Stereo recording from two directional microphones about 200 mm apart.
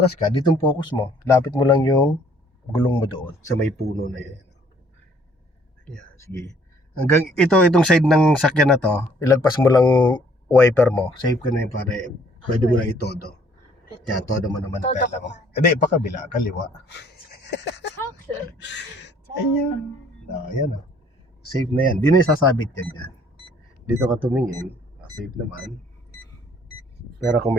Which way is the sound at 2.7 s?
25° left (ahead or behind).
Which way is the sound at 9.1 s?
15° left (ahead or behind).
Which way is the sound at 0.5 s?
25° left (ahead or behind).